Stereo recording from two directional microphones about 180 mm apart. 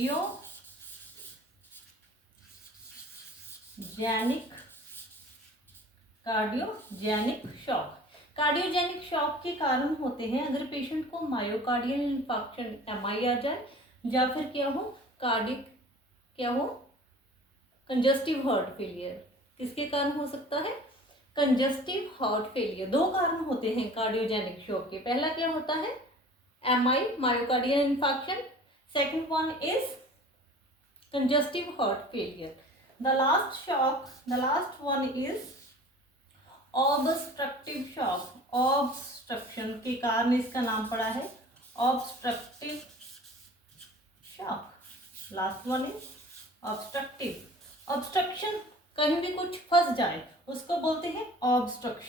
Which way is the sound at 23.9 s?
30° left (ahead or behind).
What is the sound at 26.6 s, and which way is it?
A woman's voice, 30° left (ahead or behind).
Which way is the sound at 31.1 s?
30° left (ahead or behind).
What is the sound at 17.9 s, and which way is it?
A woman's voice, 30° left (ahead or behind).